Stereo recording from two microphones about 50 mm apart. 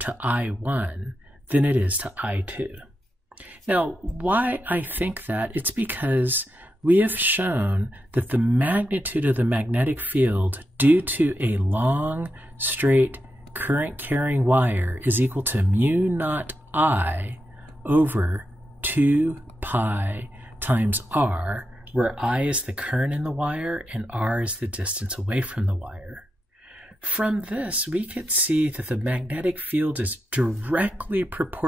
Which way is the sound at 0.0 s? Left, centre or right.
Right.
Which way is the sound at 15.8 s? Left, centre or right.
Right.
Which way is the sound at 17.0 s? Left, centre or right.
Right.